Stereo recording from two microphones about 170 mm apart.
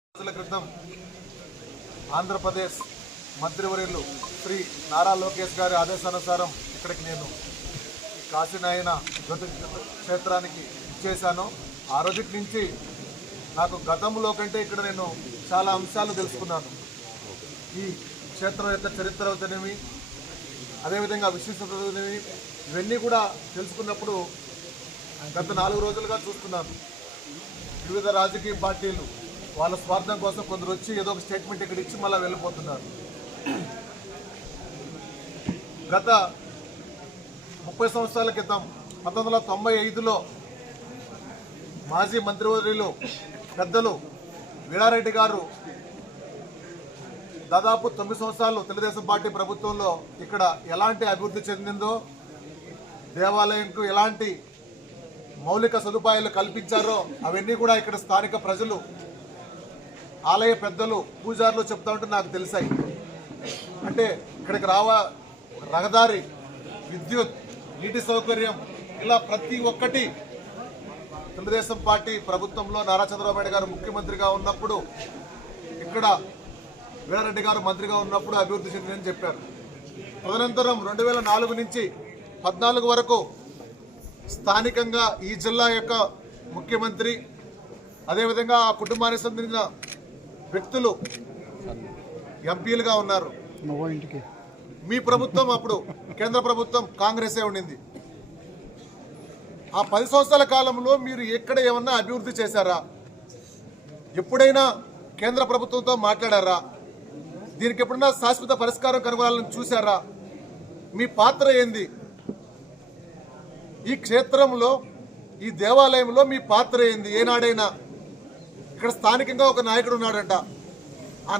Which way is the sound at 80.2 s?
25° left (ahead or behind).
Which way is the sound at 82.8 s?
5° left (ahead or behind).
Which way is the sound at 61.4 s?
10° left (ahead or behind).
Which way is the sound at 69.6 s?
55° left (ahead or behind).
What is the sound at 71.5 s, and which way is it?
A man's voice, 25° left (ahead or behind).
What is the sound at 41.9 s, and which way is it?
A man's voice, 25° left (ahead or behind).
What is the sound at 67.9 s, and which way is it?
A man's voice, 40° left (ahead or behind).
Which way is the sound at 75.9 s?
20° left (ahead or behind).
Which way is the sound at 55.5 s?
25° left (ahead or behind).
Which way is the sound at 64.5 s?
25° left (ahead or behind).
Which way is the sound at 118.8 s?
Centre (ahead or behind).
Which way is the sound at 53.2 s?
15° left (ahead or behind).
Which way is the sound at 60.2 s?
20° left (ahead or behind).